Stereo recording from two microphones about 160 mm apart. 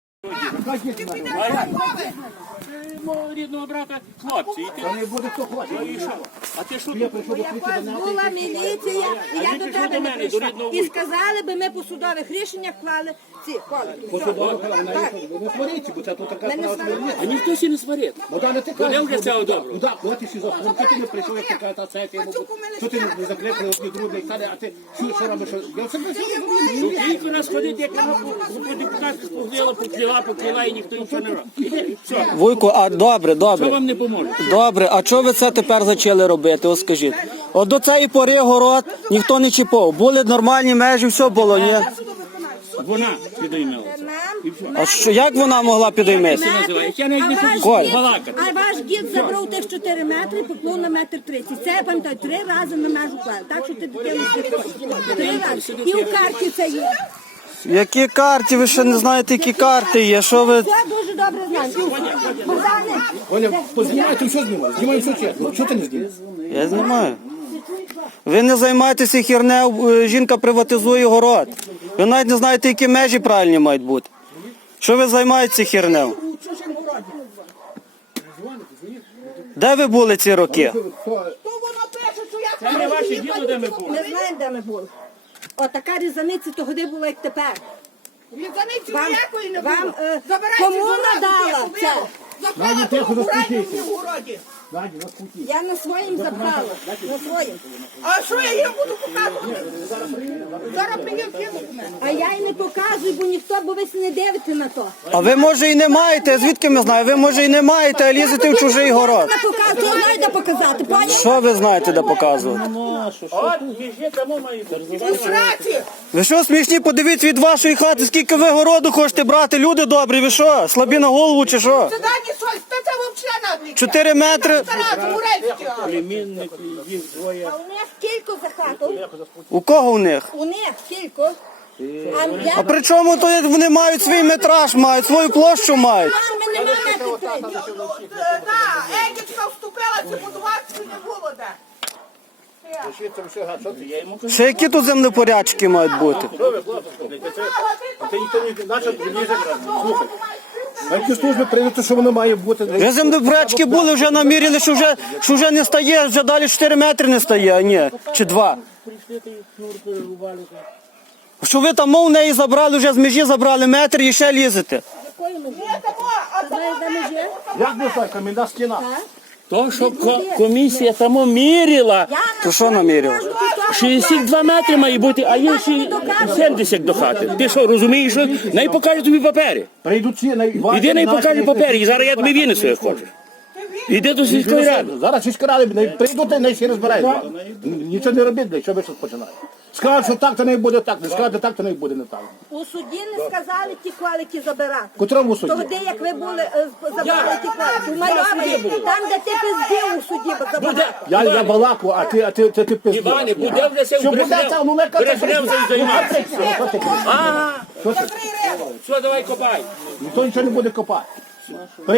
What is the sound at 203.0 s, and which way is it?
Speech, 20° left (ahead or behind).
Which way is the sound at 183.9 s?
85° left.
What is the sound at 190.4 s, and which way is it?
Speech, 70° left (ahead or behind).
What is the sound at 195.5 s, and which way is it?
Speech, 20° left (ahead or behind).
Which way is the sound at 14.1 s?
90° left.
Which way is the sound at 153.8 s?
60° left (ahead or behind).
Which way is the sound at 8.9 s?
90° left.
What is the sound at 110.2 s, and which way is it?
Speech, 45° left (ahead or behind).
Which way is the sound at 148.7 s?
10° left (ahead or behind).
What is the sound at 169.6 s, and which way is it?
Speech, 80° left.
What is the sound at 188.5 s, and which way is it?
Speech, 70° left (ahead or behind).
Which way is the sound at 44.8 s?
40° left (ahead or behind).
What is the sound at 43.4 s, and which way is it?
Speech, 30° left (ahead or behind).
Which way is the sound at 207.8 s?
20° left (ahead or behind).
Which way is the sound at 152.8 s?
70° left (ahead or behind).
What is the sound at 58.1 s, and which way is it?
A man's voice, 20° left (ahead or behind).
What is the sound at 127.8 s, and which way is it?
Speech, 50° left (ahead or behind).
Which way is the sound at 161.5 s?
45° left (ahead or behind).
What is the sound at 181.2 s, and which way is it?
A man's voice, 70° left (ahead or behind).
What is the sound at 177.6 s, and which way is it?
A man's voice, 75° left (ahead or behind).